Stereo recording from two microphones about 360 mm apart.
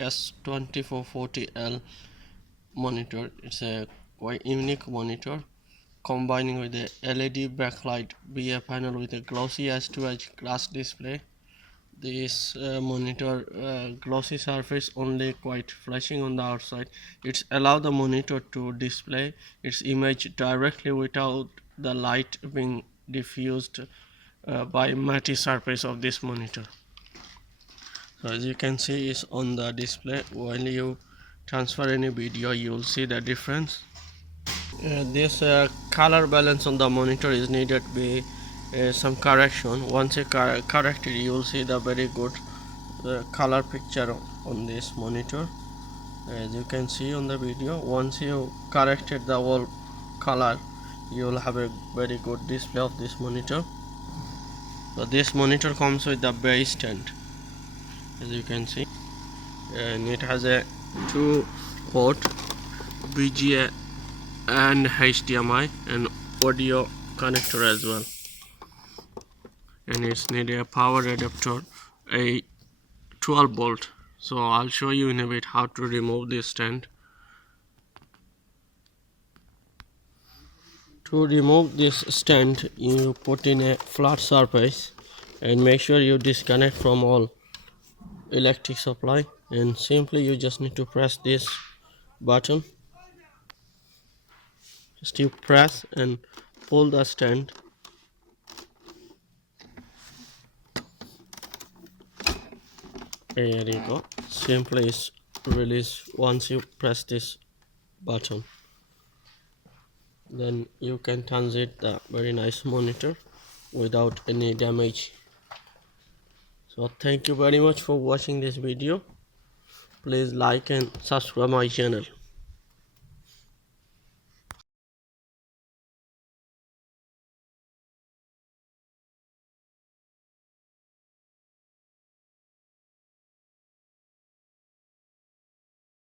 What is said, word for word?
S twenty-four forty L monitor. It's a quite unique monitor, combining with the L E D backlight B A panel with a glossy edge to edge glass display. This uh, monitor uh, glossy surface only quite flashing on the outside. It's allow the monitor to display its image directly without the light being diffused uh, by matte surface of this monitor. So as you can see, is on the display. When you transfer any video, you will see the difference. Uh, this uh, color balance on the monitor is needed to be uh, some correction. Once you cor correct it, you will see the very good uh, color picture on this monitor. As you can see on the video, once you corrected the whole color, you will have a very good display of this monitor. So this monitor comes with the base stand, as you can see, and it has a two port V G A and H D M I and audio connector as well, and it's needed a power adapter, a twelve volt. So I'll show you in a bit how to remove this stand. To remove this stand, you put in a flat surface and make sure you disconnect from all electric supply, and simply you just need to press this button. Just you press and pull the stand. There you go. Simply is release once you press this button. Then you can transit the very nice monitor without any damage. So thank you very much for watching this video. Please like and subscribe my channel.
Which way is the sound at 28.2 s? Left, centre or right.
Centre.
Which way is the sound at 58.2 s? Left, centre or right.
Centre.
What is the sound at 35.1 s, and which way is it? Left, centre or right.
Speech, centre.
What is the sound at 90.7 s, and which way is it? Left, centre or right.
Speech, centre.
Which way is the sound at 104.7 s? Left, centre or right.
Centre.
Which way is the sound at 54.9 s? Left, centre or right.
Centre.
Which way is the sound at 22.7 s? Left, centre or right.
Centre.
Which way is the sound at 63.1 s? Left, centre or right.
Centre.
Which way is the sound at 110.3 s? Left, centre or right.
Centre.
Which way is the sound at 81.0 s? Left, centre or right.
Centre.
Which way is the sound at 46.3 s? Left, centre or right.
Centre.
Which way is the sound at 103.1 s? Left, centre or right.
Centre.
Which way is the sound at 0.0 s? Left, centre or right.
Centre.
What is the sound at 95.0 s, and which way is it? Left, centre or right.
Speech, left.